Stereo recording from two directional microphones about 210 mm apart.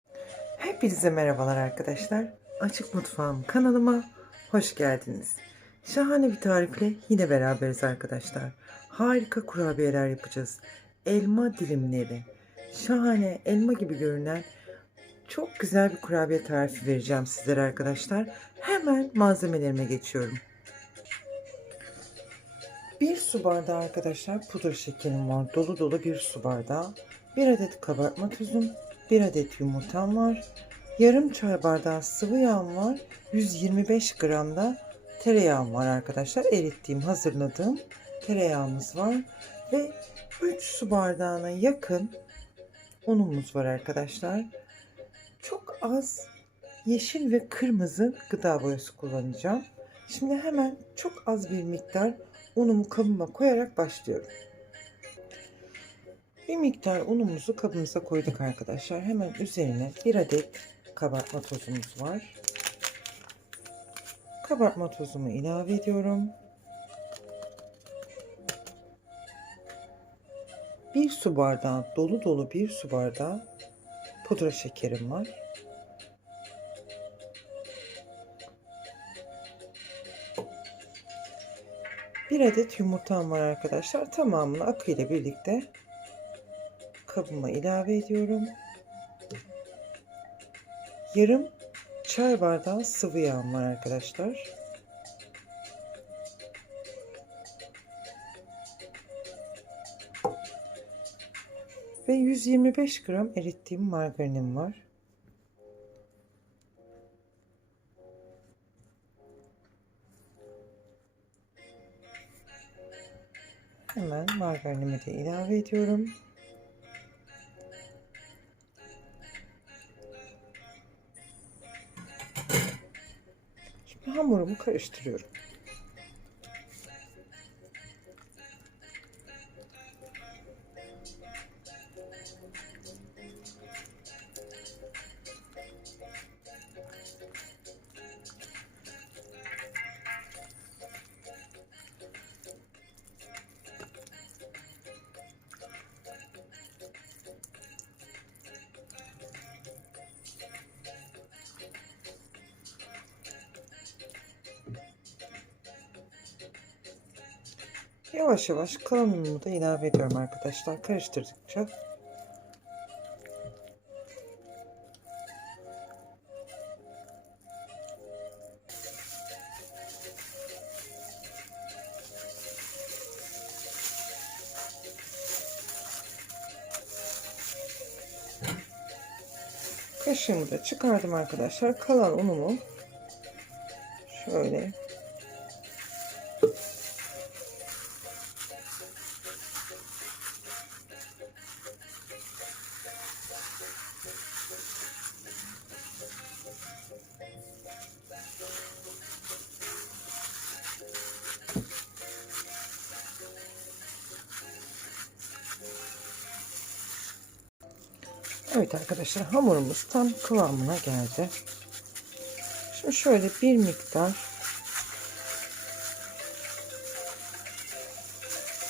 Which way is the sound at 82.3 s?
30° right (ahead or behind).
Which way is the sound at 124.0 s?
30° right (ahead or behind).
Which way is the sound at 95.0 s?
45° left (ahead or behind).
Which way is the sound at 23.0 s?
20° right (ahead or behind).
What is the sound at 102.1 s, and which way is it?
Speech, 25° right (ahead or behind).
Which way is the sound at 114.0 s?
25° right (ahead or behind).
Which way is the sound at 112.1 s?
45° left (ahead or behind).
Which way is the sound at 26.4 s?
20° right (ahead or behind).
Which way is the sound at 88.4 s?
40° left (ahead or behind).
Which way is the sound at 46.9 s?
10° right (ahead or behind).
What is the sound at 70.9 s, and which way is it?
Speech, 25° right (ahead or behind).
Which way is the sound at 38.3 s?
25° right (ahead or behind).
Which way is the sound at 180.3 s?
35° right (ahead or behind).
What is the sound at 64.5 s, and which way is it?
Speech, 35° right (ahead or behind).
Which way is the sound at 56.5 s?
25° right (ahead or behind).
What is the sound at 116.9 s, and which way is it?
Music, 40° left (ahead or behind).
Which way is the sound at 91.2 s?
35° right (ahead or behind).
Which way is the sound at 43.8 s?
5° right (ahead or behind).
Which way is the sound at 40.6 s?
10° right (ahead or behind).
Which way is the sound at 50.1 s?
15° right (ahead or behind).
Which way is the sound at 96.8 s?
40° left (ahead or behind).